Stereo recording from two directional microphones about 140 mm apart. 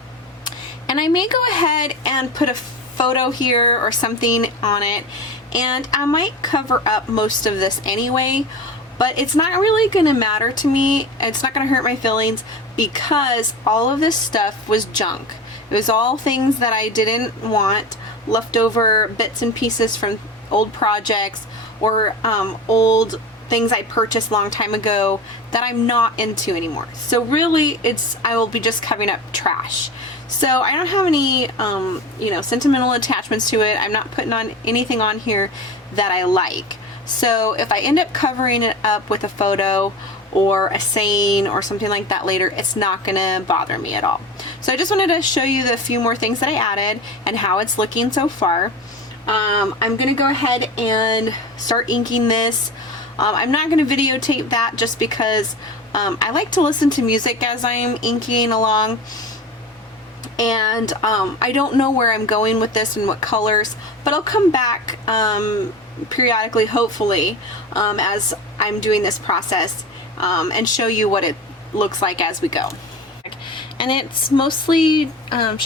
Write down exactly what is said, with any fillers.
And I may go ahead and put a photo here or something on it, and I might cover up most of this anyway, but it's not really gonna matter to me. It's not gonna hurt my feelings because all of this stuff was junk. It was all things that I didn't want, leftover bits and pieces from old projects or um, old things I purchased a long time ago that I'm not into anymore. So really it's, I will be just covering up trash. So I don't have any, um, you know, sentimental attachments to it. I'm not putting on anything on here that I like. So if I end up covering it up with a photo or a saying or something like that later, it's not gonna bother me at all. So I just wanted to show you the few more things that I added and how it's looking so far. Um, I'm gonna go ahead and start inking this. Um, I'm not gonna videotape that just because um, I like to listen to music as I'm inking along. And um, I don't know where I'm going with this and what colors, but I'll come back um, periodically, hopefully, um, as I'm doing this process um, and show you what it looks like as we go. And it's mostly um,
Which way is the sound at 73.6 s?
35° left (ahead or behind).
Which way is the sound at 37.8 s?
30° left (ahead or behind).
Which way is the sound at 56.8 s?
30° left (ahead or behind).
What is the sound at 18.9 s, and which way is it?
A woman's voice, 25° left (ahead or behind).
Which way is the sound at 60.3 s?
30° left (ahead or behind).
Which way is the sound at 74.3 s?
35° left (ahead or behind).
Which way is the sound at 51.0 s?
30° left (ahead or behind).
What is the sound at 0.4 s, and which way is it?
A woman's voice, 30° left (ahead or behind).